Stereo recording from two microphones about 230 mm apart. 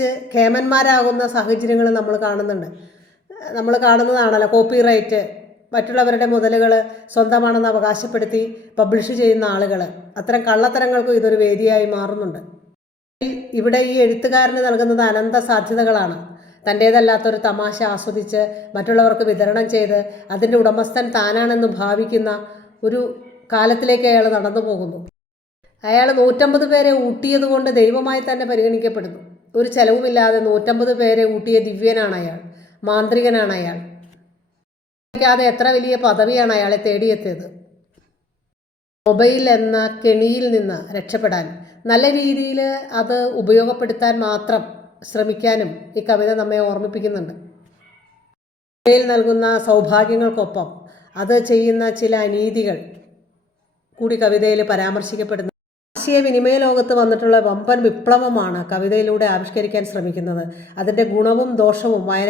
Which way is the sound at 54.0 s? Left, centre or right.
Centre.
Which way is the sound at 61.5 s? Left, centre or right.
Centre.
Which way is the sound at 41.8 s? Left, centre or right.
Centre.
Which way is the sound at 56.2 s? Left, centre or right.
Left.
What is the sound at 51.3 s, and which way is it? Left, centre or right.
A woman's voice, centre.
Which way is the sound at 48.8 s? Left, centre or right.
Centre.